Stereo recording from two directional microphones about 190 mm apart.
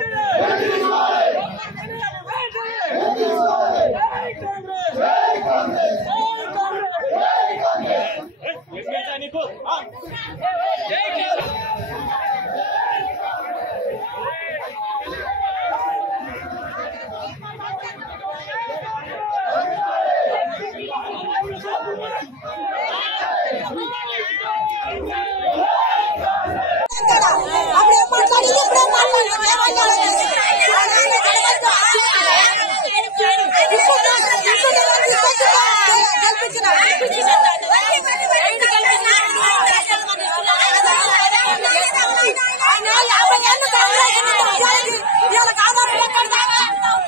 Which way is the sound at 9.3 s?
40° right (ahead or behind).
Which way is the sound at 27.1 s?
15° left (ahead or behind).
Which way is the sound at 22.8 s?
35° right (ahead or behind).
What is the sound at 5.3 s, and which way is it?
Crowd, 35° right (ahead or behind).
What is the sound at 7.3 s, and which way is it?
Battle cry, 35° right (ahead or behind).